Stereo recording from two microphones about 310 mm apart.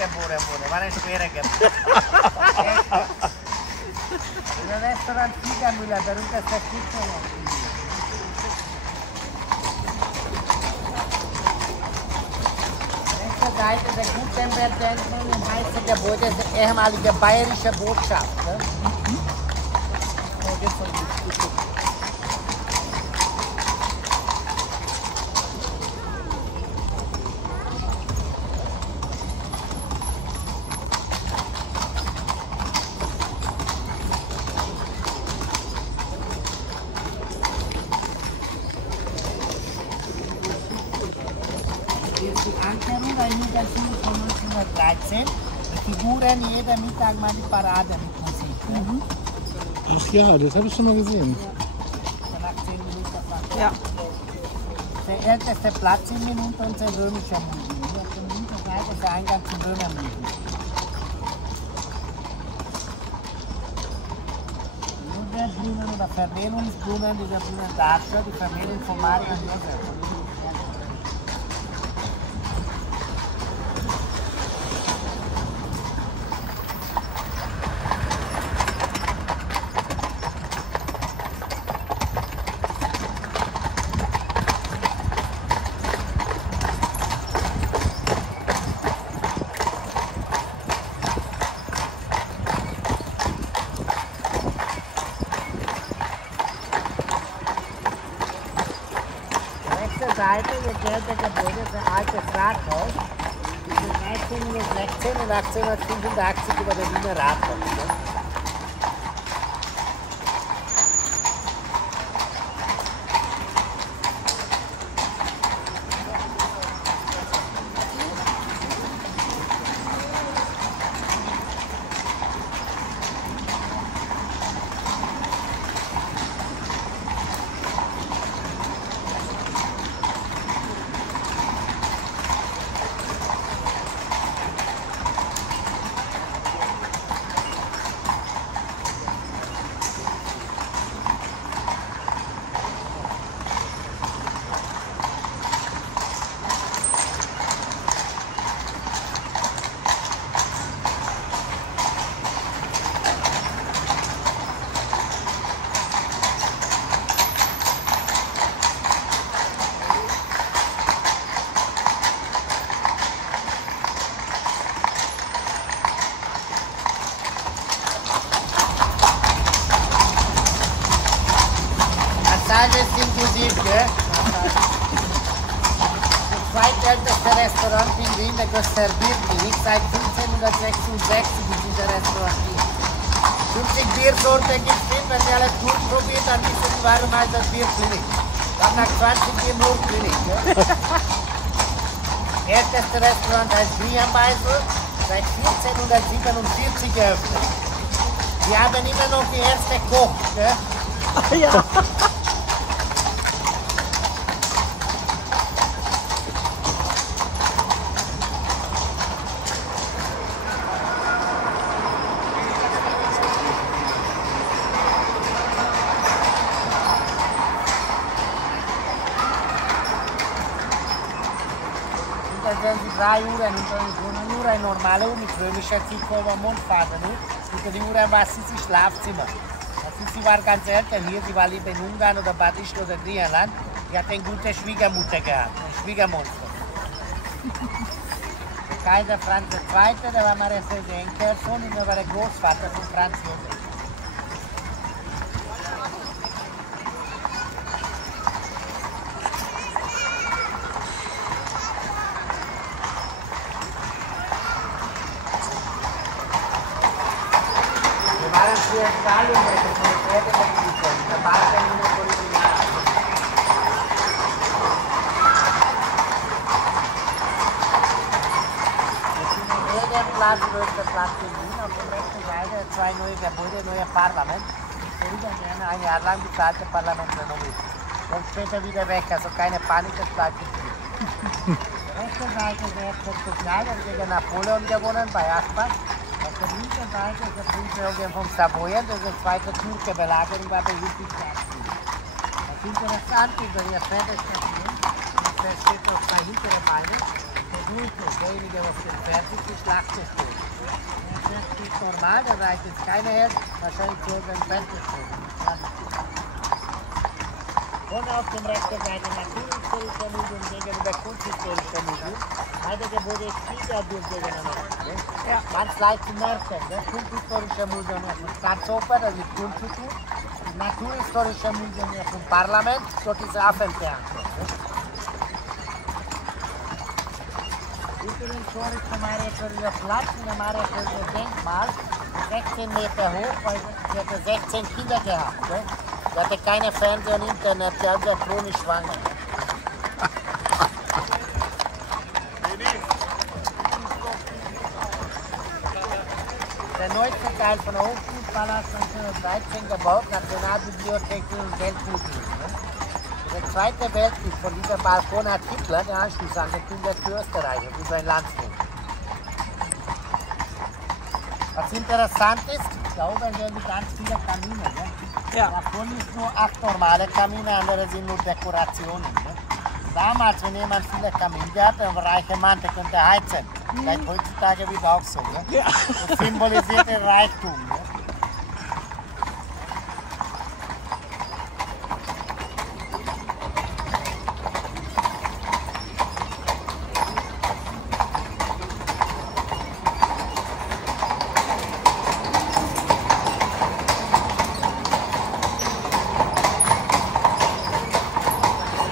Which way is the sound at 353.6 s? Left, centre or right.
Centre.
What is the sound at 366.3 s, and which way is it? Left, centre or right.
Speech, centre.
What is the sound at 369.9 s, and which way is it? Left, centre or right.
Speech, centre.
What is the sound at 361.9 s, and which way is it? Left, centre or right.
Speech, centre.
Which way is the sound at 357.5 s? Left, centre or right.
Centre.